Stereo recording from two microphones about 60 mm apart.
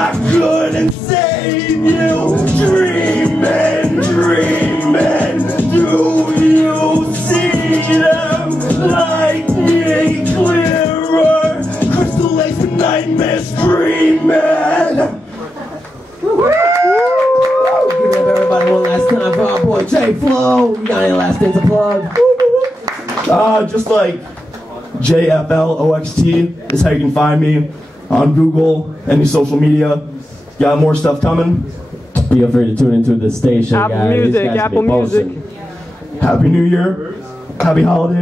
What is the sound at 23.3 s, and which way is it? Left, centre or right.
Speech, centre.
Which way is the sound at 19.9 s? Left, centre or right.
Centre.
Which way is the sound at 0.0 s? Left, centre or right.
Centre.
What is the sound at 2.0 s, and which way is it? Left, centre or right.
Music, left.